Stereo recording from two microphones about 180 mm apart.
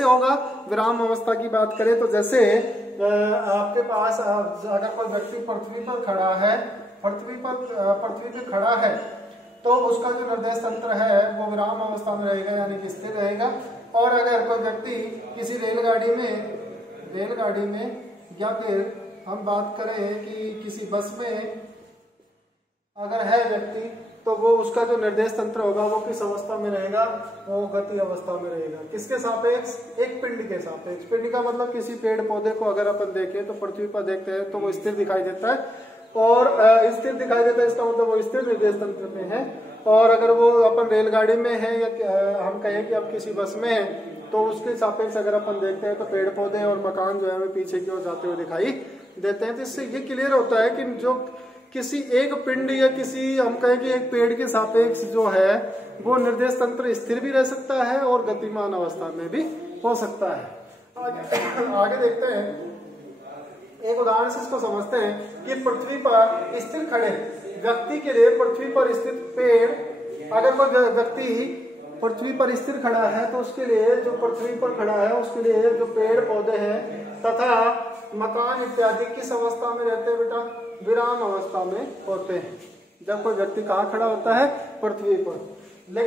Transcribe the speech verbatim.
होगा। विराम अवस्था की बात करें तो जैसे आपके पास अगर कोई व्यक्ति पृथ्वी पर खड़ा है, पृथ्वी पर पृथ्वी पर खड़ा है तो उसका जो निर्देश तंत्र है वो विराम अवस्था में रहेगा, यानी कि स्थिर रहेगा। और अगर कोई व्यक्ति किसी रेलगाड़ी में रेलगाड़ी में या फिर हम बात करें कि किसी बस में अगर है व्यक्ति तो वो उसका जो निर्देश तंत्र होगा वो किस अवस्था में रहेगा, वो गति अवस्था में रहेगा। किसके सापेक्ष? एक पिंड के सापेक्ष। पिंड का मतलब किसी पेड़ पौधे को अगर अपन देखें तो पृथ्वी पर देखते हैं तो वो स्थिर दिखाई देता है, और स्थिर दिखाई देता है इसका मतलब वो स्थिर निर्देश तंत्र में है। और अगर वो अपन रेलगाड़ी में है या हम कहें कि अब किसी बस में है तो उसके सापेक्ष अगर अपन देखते हैं तो पेड़ पौधे और मकान जो है हमें पीछे की ओर जाते हुए दिखाई देते हैं। तो इससे ये क्लियर होता है कि जो किसी एक पिंड या किसी हम कहें कि एक पेड़ के सापेक्ष जो है वो निर्देश तंत्र स्थिर भी रह सकता है और गतिमान अवस्था में भी हो सकता है। आगे, आगे देखते हैं, एक उदाहरण से इसको समझते हैं कि पृथ्वी पर स्थिर खड़े व्यक्ति के लिए पृथ्वी पर स्थित पेड़, अगर कोई व्यक्ति पृथ्वी पर स्थिर खड़ा है तो उसके लिए जो पृथ्वी पर खड़ा है उसके लिए जो पेड़ पौधे हैं तथा मकान इत्यादि किस अवस्था में रहते हैं बेटा? विराम अवस्था में होते हैं। जब कोई व्यक्ति कहाँ खड़ा होता है? पृथ्वी पर।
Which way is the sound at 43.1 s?
Centre (ahead or behind).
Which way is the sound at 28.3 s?
10° right (ahead or behind).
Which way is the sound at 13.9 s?
25° right (ahead or behind).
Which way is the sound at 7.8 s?
20° right (ahead or behind).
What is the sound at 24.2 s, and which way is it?
Speech, 10° right (ahead or behind).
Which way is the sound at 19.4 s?
25° right (ahead or behind).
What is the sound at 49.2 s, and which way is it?
A man's voice, 5° left (ahead or behind).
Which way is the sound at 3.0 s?
10° right (ahead or behind).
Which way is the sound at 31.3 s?
15° right (ahead or behind).